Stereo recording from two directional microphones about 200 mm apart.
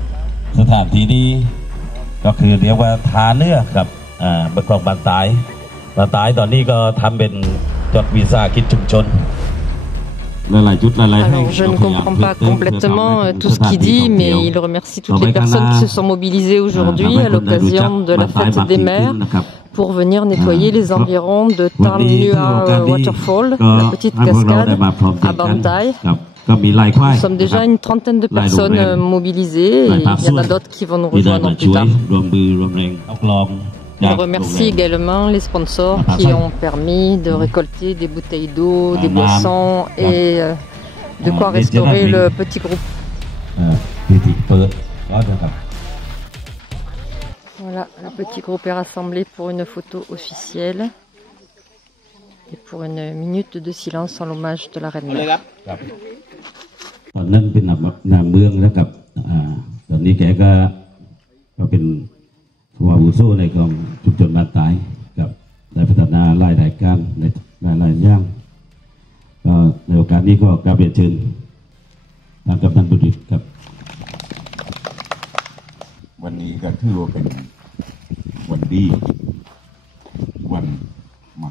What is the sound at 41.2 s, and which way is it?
Speech, 15° left (ahead or behind).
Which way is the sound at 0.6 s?
30° left (ahead or behind).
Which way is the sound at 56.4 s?
20° left (ahead or behind).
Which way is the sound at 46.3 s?
Centre (ahead or behind).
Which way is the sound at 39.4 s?
15° left (ahead or behind).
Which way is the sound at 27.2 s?
20° left (ahead or behind).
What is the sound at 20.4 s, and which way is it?
Speech, 20° left (ahead or behind).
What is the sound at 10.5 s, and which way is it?
A man's voice, 20° right (ahead or behind).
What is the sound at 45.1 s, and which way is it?
Speech, 55° right (ahead or behind).